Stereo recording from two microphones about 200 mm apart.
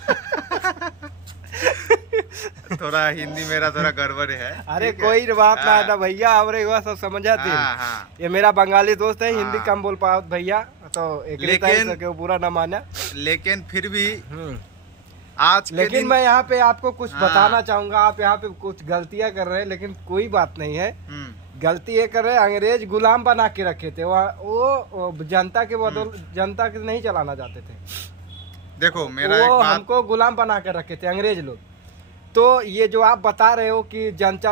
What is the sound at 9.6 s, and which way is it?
Speech, 50° right (ahead or behind).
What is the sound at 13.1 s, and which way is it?
A man's voice, 15° left (ahead or behind).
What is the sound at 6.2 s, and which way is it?
Speech, 40° right (ahead or behind).